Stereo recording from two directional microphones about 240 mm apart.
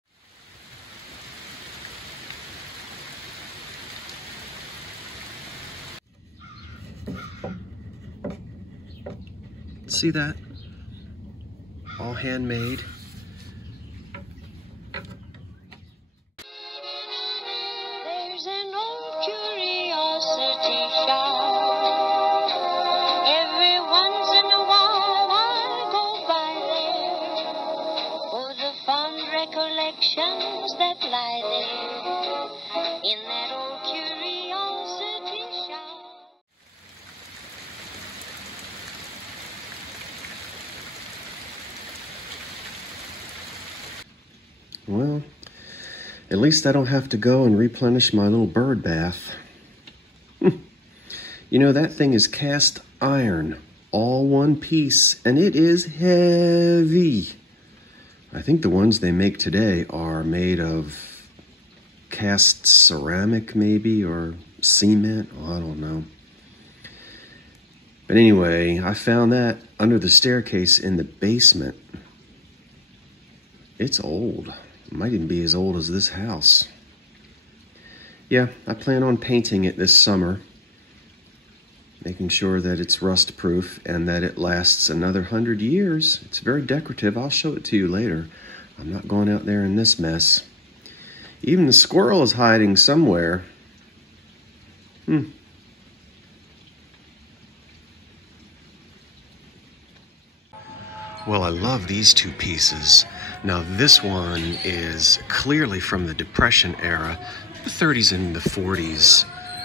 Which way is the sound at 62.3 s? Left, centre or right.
Centre.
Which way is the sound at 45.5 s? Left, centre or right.
Centre.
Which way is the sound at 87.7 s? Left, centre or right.
Right.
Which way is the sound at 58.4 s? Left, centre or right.
Centre.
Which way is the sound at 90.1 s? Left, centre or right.
Centre.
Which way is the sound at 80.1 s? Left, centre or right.
Right.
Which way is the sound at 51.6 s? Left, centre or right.
Centre.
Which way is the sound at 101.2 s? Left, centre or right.
Centre.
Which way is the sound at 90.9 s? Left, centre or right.
Centre.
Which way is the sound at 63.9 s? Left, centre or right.
Right.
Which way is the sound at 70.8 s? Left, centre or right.
Right.